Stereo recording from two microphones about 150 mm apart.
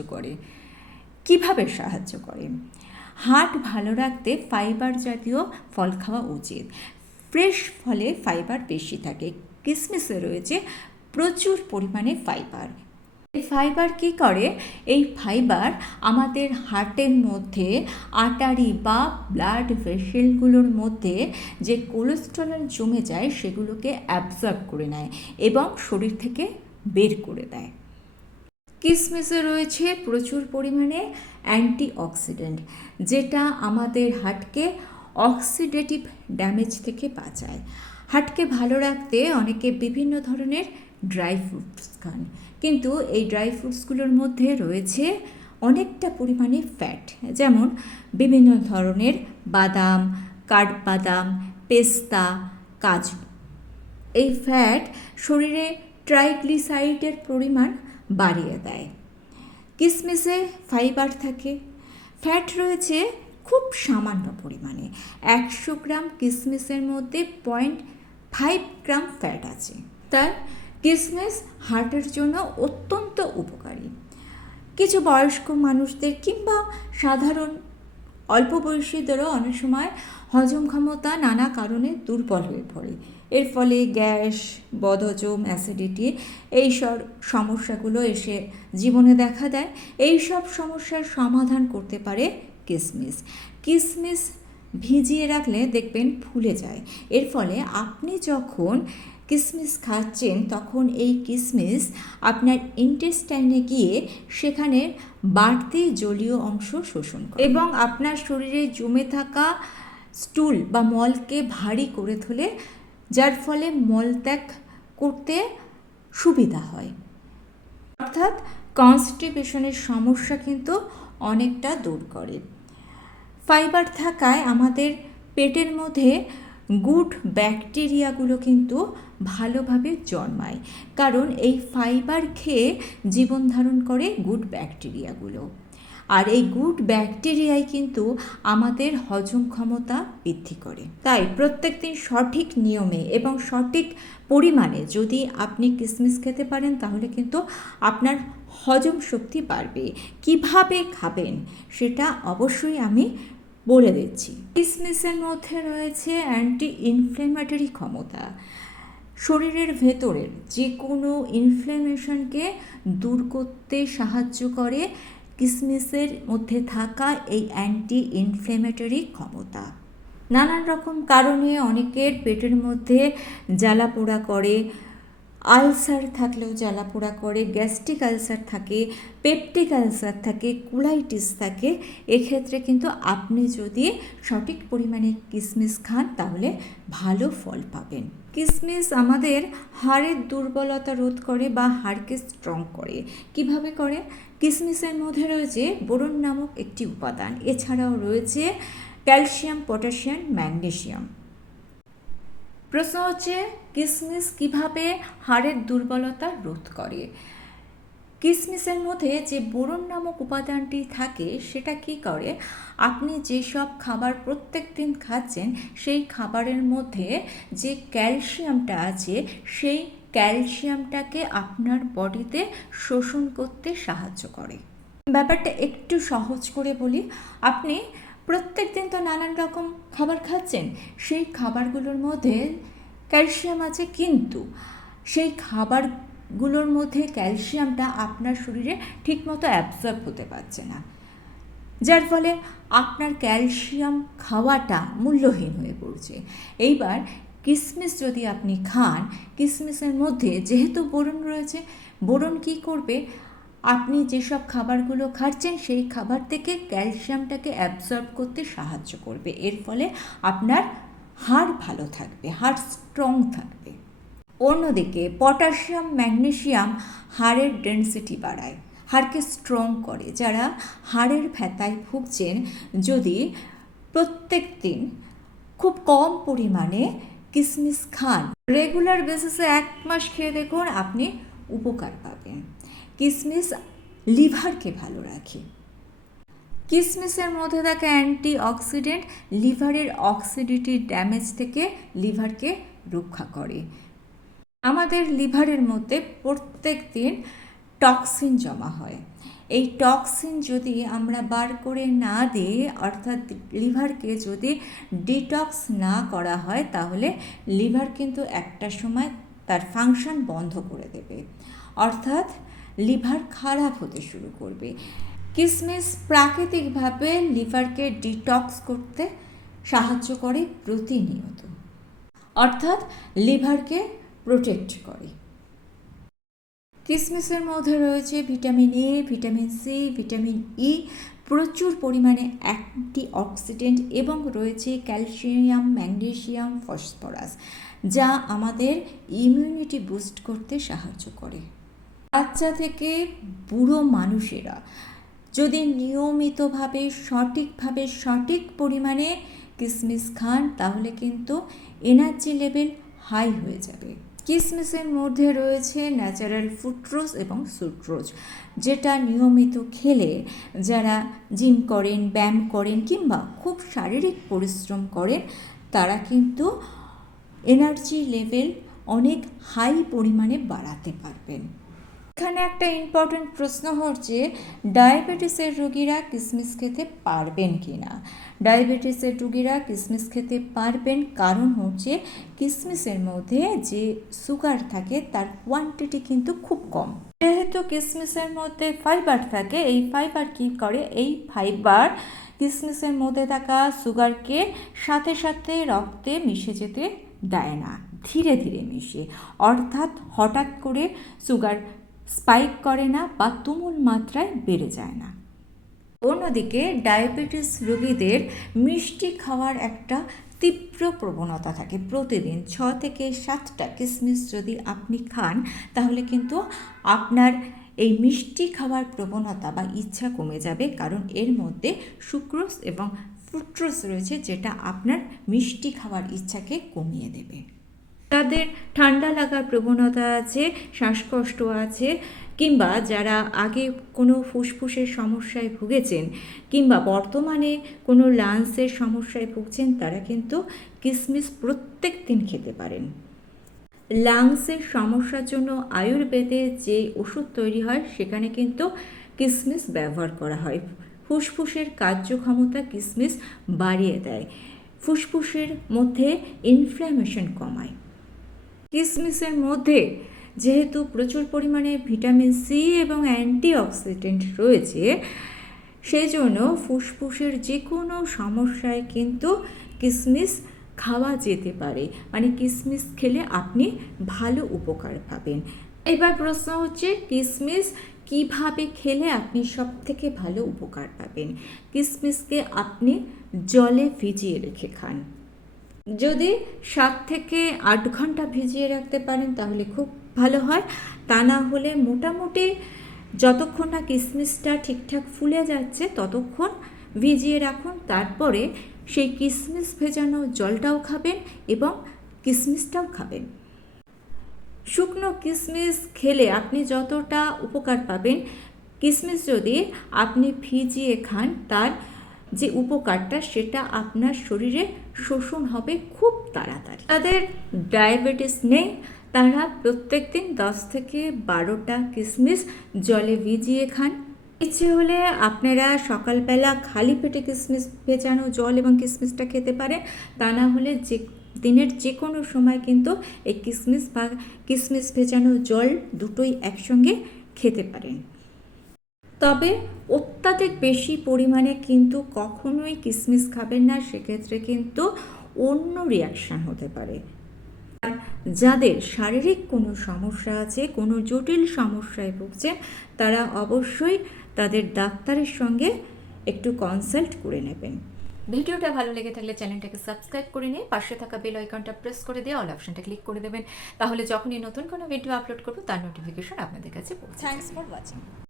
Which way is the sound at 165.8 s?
15° left (ahead or behind).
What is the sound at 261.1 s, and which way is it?
A woman's voice, 20° left (ahead or behind).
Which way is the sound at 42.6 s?
25° left (ahead or behind).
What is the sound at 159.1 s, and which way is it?
A woman's voice, 25° left (ahead or behind).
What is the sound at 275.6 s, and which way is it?
A woman's voice, 20° left (ahead or behind).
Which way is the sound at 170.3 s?
20° left (ahead or behind).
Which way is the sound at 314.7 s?
25° left (ahead or behind).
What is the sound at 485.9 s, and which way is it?
A woman's voice, 20° left (ahead or behind).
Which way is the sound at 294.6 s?
20° left (ahead or behind).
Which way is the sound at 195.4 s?
20° left (ahead or behind).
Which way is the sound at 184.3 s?
20° left (ahead or behind).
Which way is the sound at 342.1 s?
30° left (ahead or behind).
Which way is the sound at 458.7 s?
15° left (ahead or behind).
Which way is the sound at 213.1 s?
15° left (ahead or behind).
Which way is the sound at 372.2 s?
15° left (ahead or behind).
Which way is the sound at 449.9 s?
15° left (ahead or behind).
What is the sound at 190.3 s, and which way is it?
A woman's voice, 20° left (ahead or behind).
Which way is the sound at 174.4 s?
45° right (ahead or behind).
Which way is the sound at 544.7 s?
15° left (ahead or behind).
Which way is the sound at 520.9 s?
15° left (ahead or behind).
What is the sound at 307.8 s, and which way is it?
A woman's voice, 20° left (ahead or behind).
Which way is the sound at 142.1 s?
20° left (ahead or behind).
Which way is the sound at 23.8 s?
20° left (ahead or behind).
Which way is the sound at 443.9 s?
15° left (ahead or behind).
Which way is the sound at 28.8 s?
15° left (ahead or behind).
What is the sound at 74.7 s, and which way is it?
A woman's voice, 20° left (ahead or behind).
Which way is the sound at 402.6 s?
10° left (ahead or behind).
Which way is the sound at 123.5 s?
15° left (ahead or behind).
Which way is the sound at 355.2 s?
20° left (ahead or behind).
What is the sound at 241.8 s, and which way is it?
A woman's voice, 20° left (ahead or behind).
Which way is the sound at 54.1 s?
15° left (ahead or behind).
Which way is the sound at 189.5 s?
20° left (ahead or behind).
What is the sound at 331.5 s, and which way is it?
A woman's voice, 20° left (ahead or behind).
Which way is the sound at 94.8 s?
20° left (ahead or behind).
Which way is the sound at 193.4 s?
25° left (ahead or behind).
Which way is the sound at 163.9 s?
20° left (ahead or behind).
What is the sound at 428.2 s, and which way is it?
A woman's voice, 10° left (ahead or behind).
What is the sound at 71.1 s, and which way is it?
Speech, 20° left (ahead or behind).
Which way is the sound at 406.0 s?
15° left (ahead or behind).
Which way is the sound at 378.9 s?
20° left (ahead or behind).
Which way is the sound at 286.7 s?
20° left (ahead or behind).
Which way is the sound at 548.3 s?
15° left (ahead or behind).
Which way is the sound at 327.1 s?
25° left (ahead or behind).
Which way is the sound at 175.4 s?
25° left (ahead or behind).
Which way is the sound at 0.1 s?
15° left (ahead or behind).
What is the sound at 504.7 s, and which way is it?
A woman's voice, 15° left (ahead or behind).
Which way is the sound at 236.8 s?
20° left (ahead or behind).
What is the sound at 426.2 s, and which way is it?
A woman's voice, 25° left (ahead or behind).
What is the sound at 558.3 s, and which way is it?
A woman's voice, 10° right (ahead or behind).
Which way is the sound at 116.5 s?
25° left (ahead or behind).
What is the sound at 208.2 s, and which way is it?
A woman's voice, 15° left (ahead or behind).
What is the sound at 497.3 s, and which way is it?
A woman's voice, 15° left (ahead or behind).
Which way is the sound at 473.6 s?
15° left (ahead or behind).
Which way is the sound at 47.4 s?
15° left (ahead or behind).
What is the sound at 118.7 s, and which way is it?
A woman's voice, 15° left (ahead or behind).